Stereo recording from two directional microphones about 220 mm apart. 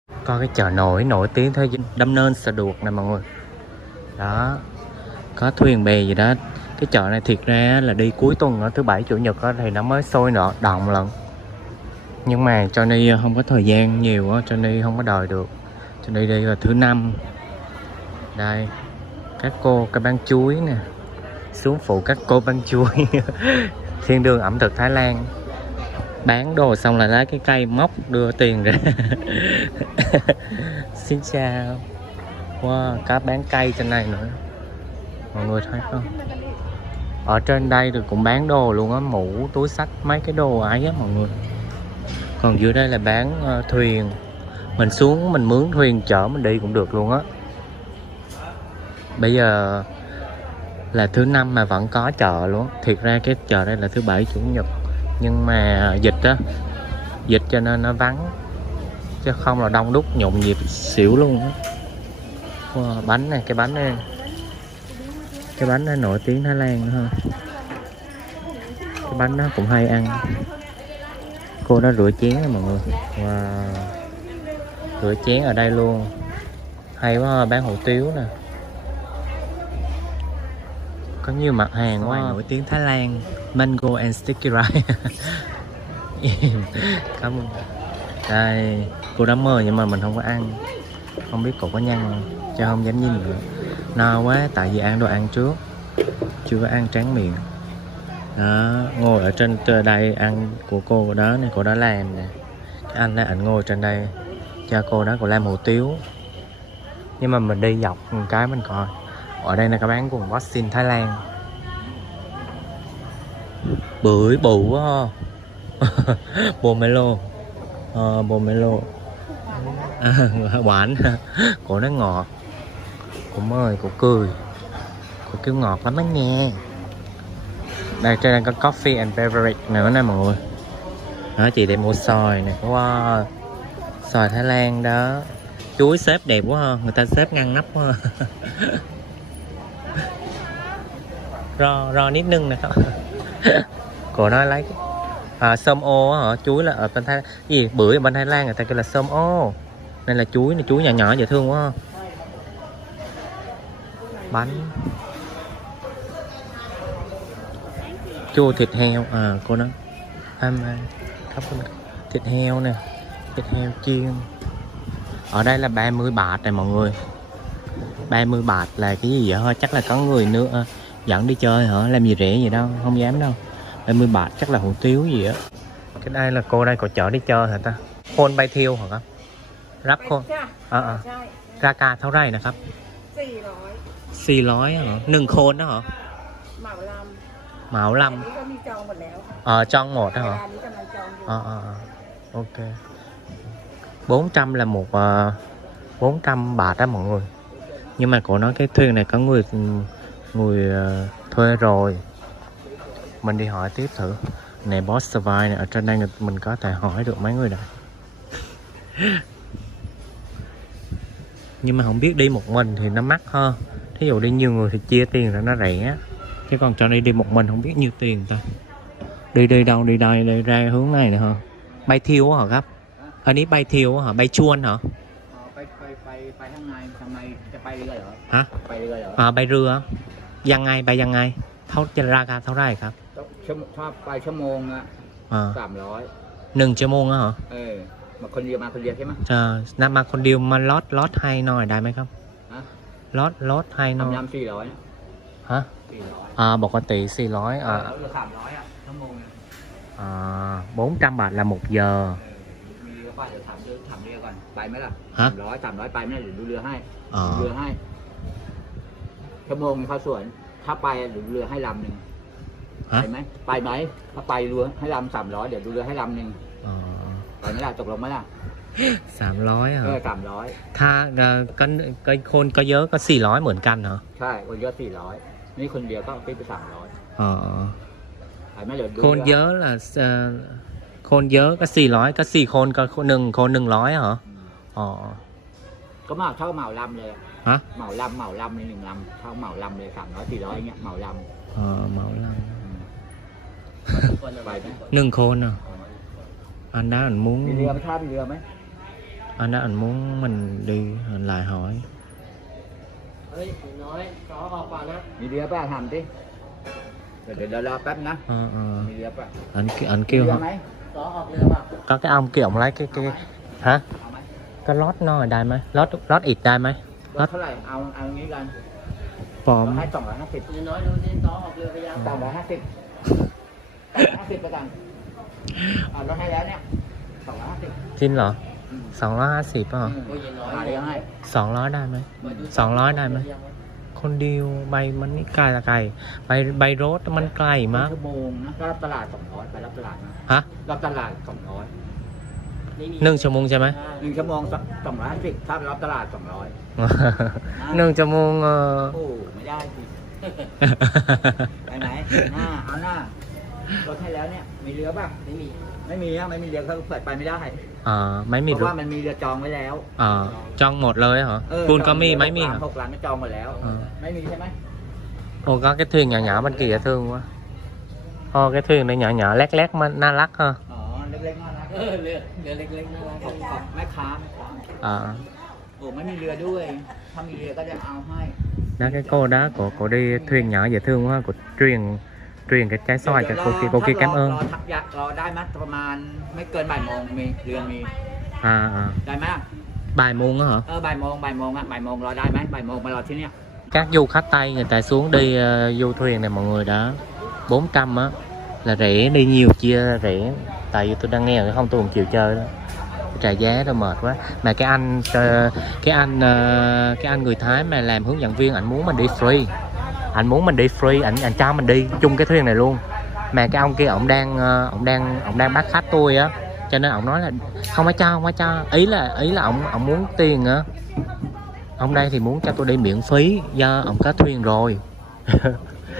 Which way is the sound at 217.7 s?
30° right (ahead or behind).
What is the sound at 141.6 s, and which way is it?
Speech, 30° right (ahead or behind).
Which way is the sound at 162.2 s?
20° right (ahead or behind).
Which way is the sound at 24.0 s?
10° right (ahead or behind).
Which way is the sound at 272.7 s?
25° right (ahead or behind).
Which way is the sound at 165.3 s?
20° right (ahead or behind).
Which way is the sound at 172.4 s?
25° right (ahead or behind).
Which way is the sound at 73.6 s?
Centre (ahead or behind).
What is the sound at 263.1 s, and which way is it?
Speech, centre (ahead or behind).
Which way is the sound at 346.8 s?
20° right (ahead or behind).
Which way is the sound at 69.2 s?
15° right (ahead or behind).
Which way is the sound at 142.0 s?
25° right (ahead or behind).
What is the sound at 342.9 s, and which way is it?
Speech, 30° right (ahead or behind).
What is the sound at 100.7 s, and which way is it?
Speech, 75° left (ahead or behind).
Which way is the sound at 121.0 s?
20° right (ahead or behind).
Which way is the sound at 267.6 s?
Centre (ahead or behind).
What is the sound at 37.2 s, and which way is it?
Speech, 10° right (ahead or behind).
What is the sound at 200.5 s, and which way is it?
Speech, 20° right (ahead or behind).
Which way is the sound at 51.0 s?
25° right (ahead or behind).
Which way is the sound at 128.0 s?
20° right (ahead or behind).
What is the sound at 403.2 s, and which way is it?
Speech, 20° right (ahead or behind).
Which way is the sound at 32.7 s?
20° right (ahead or behind).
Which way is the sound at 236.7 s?
30° right (ahead or behind).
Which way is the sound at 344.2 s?
Centre (ahead or behind).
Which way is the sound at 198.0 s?
25° right (ahead or behind).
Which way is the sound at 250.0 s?
15° right (ahead or behind).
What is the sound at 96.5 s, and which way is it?
Speech, 30° right (ahead or behind).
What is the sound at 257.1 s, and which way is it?
A man's voice, 35° right (ahead or behind).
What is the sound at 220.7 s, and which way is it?
Speech, 35° left (ahead or behind).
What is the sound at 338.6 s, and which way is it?
Speech, centre (ahead or behind).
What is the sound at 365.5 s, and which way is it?
Speech, 30° right (ahead or behind).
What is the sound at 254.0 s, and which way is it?
Music, 45° right (ahead or behind).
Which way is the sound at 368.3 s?
10° right (ahead or behind).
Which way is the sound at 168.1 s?
25° right (ahead or behind).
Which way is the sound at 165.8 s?
15° right (ahead or behind).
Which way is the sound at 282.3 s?
25° right (ahead or behind).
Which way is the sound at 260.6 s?
Centre (ahead or behind).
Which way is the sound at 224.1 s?
30° right (ahead or behind).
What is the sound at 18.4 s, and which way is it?
A man's voice, 20° right (ahead or behind).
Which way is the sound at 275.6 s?
20° right (ahead or behind).